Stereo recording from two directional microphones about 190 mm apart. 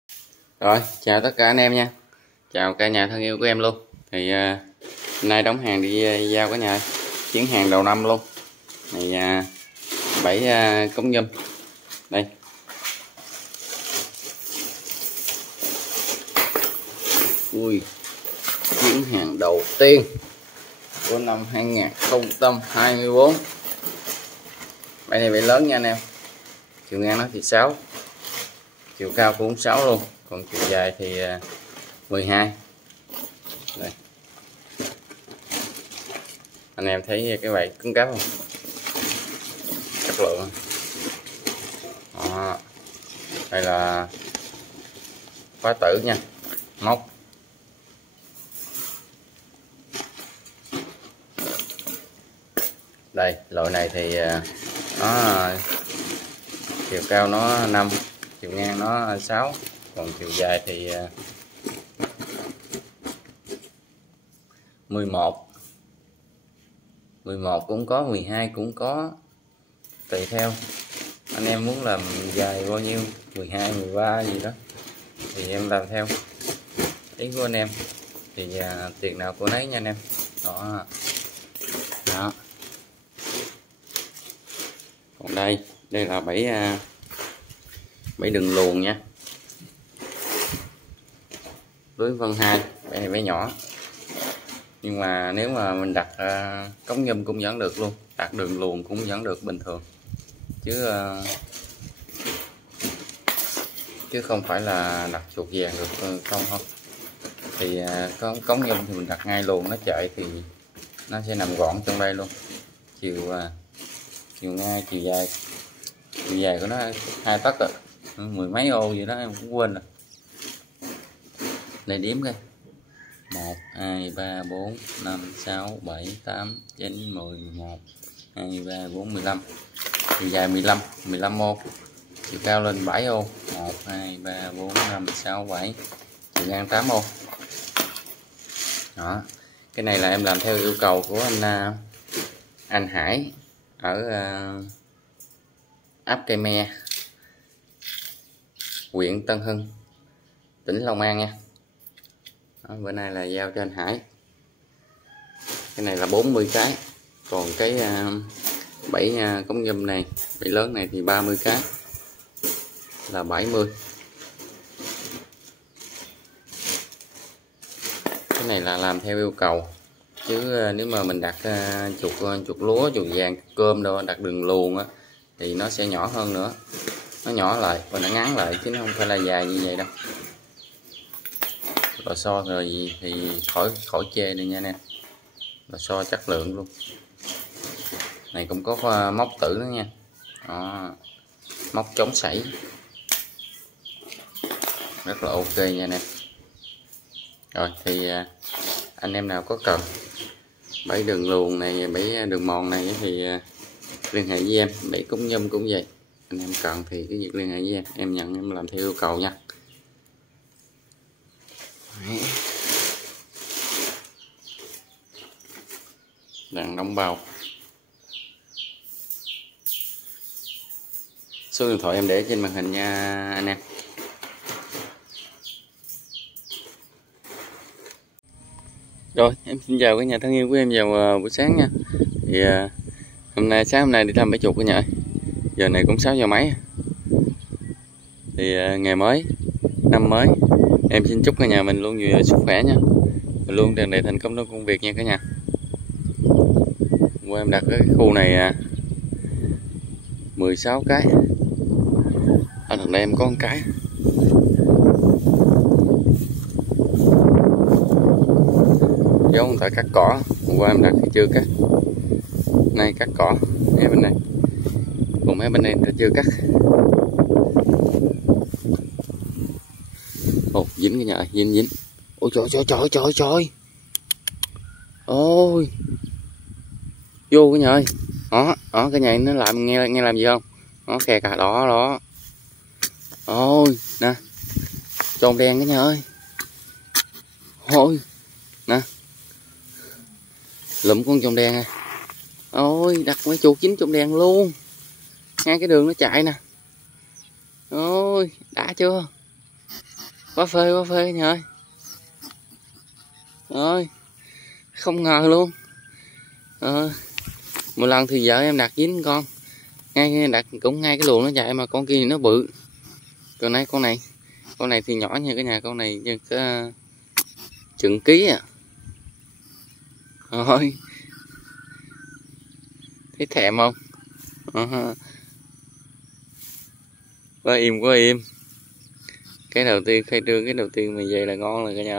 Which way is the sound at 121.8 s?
20° left (ahead or behind).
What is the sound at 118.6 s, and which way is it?
Speech, 20° left (ahead or behind).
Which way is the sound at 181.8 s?
15° left (ahead or behind).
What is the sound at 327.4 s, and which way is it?
Speech, 15° left (ahead or behind).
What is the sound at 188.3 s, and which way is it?
Speech, 15° left (ahead or behind).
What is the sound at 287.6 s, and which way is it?
Speech, 15° left (ahead or behind).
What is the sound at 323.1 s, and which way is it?
Speech, 15° left (ahead or behind).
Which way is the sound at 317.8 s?
15° left (ahead or behind).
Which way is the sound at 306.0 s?
15° left (ahead or behind).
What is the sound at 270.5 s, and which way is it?
Speech, 20° left (ahead or behind).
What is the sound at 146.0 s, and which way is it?
Speech, 15° left (ahead or behind).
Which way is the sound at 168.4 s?
20° left (ahead or behind).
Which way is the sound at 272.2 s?
20° left (ahead or behind).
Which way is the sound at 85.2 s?
10° left (ahead or behind).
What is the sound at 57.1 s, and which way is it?
Speech, 10° left (ahead or behind).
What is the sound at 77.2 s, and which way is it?
Speech, 15° left (ahead or behind).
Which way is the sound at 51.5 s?
15° left (ahead or behind).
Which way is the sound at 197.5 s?
20° left (ahead or behind).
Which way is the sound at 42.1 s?
10° left (ahead or behind).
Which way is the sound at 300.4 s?
15° left (ahead or behind).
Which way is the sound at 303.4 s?
25° left (ahead or behind).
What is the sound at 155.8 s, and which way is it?
Speech, 15° left (ahead or behind).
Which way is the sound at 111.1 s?
20° left (ahead or behind).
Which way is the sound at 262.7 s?
15° left (ahead or behind).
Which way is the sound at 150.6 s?
15° left (ahead or behind).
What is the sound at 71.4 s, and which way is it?
Speech, 15° left (ahead or behind).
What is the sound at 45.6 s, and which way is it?
Speech, 15° left (ahead or behind).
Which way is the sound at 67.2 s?
15° left (ahead or behind).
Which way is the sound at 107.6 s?
20° left (ahead or behind).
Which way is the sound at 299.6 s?
Centre (ahead or behind).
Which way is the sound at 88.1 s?
10° left (ahead or behind).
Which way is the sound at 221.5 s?
10° left (ahead or behind).